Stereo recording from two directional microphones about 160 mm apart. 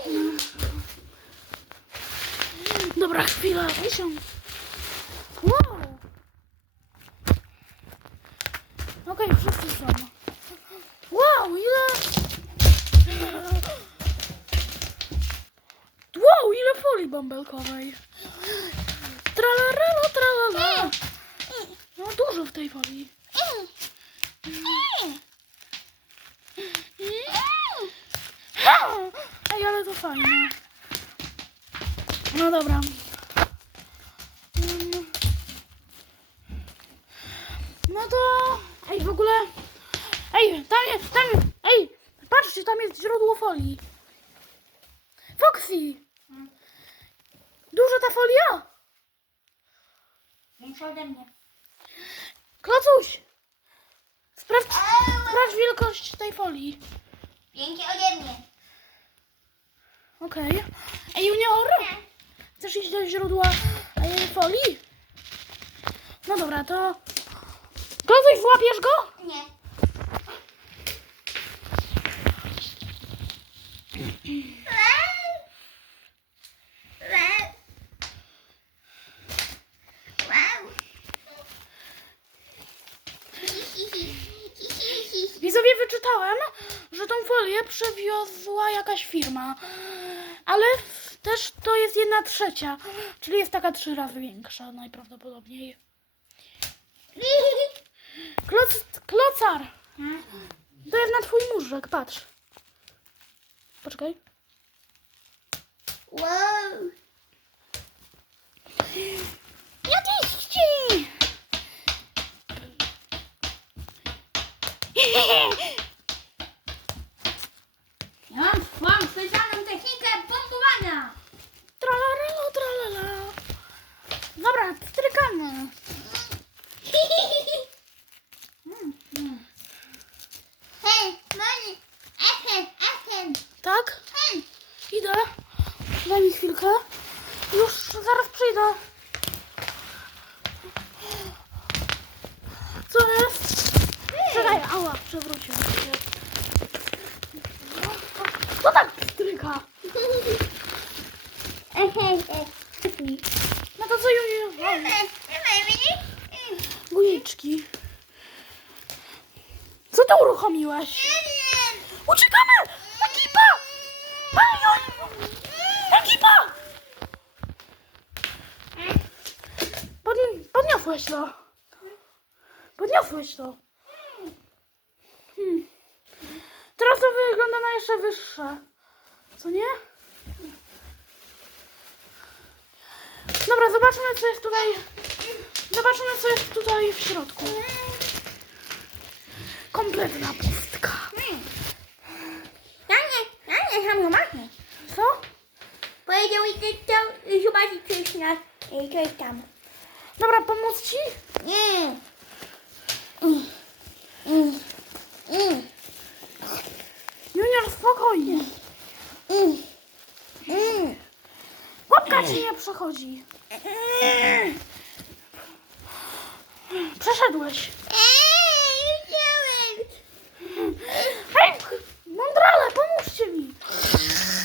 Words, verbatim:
Dobra, chwila, wysiądę. Wow! Okej, okay, wszyscy są. Wow, ile... Wow, ile folii bąbelkowej. Tralarelo, tralala. No dużo w tej folii. Ej, ale to fajne. No dobra. No to... Ej, w ogóle... Ej, tam jest, tam jest... Ej, patrzcie, tam jest źródło folii. Foxy! Duża ta folia? Większa ode mnie. Klocuś! Sprawdź, sprawdź wielkość tej folii. Więcej ode mnie. Okej. Okay. Ej, Junior! Chcesz iść do źródła e, folii? No dobra, to... Klocuś, złapiesz go? Nie. Widzowie, wyczytałem, że tą folię przewiozła jakaś firma, ale też to jest jedna trzecia, czyli jest taka trzy razy większa najprawdopodobniej. Kloc, klocar! To jest na twój mózg, patrz. Poczekaj. Wow! Jakiści! Ja mam, mam specjalną technikę pompowania. Tralarelo, tralala. Dobra, strykamy. Hej, mamy echen, echen. Tak? Hen. Idę. Daj mi chwilkę. Już zaraz przyjdę. Co jest? Czekaj, ała, przewróciłem się. Co tak stryka? No to co już? Guziczki. Co ty uruchomiłeś? Uciekamy! Ekipa! Ekipa! Podni- podniosłeś to. Podniosłeś to. Hmm. Teraz to wygląda na jeszcze wyższe. Co nie? Dobra, zobaczmy, co jest tutaj. Zobaczmy, co jest tutaj w środku. Kompletna pustka. Ja nie, ja nie mam machę. Co? Powiedział mi, że zobaczyć coś na coś tam. Dobra, pomóc ci? Nie. Mm. Mm. Mm. Junior, spokojnie. Mm. Mm. Łapka ci nie przechodzi. Mm. Przeszedłeś. Ej, mądrale, pomóżcie mi.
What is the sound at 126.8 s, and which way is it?
Baby laughter, 30° left (ahead or behind).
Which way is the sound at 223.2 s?
10° right (ahead or behind).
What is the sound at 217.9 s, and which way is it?
Babbling, 55° left (ahead or behind).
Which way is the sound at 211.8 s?
15° left (ahead or behind).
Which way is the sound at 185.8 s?
Centre (ahead or behind).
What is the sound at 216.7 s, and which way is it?
Speech, 5° right (ahead or behind).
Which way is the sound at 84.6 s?
90° left.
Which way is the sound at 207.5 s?
5° left (ahead or behind).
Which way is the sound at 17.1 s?
20° left (ahead or behind).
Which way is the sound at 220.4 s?
Centre (ahead or behind).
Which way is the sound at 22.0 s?
5° left (ahead or behind).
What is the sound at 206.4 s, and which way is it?
Dog, 75° left (ahead or behind).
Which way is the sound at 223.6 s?
55° left (ahead or behind).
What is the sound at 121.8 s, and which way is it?
Child singing, 5° right (ahead or behind).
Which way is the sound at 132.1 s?
30° left (ahead or behind).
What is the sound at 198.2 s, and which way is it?
A child's voice, 55° left (ahead or behind).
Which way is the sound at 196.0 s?
90° left.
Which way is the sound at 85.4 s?
10° left (ahead or behind).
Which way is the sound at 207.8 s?
15° left (ahead or behind).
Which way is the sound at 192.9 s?
90° left.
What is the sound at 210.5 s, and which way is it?
Babbling, 60° left (ahead or behind).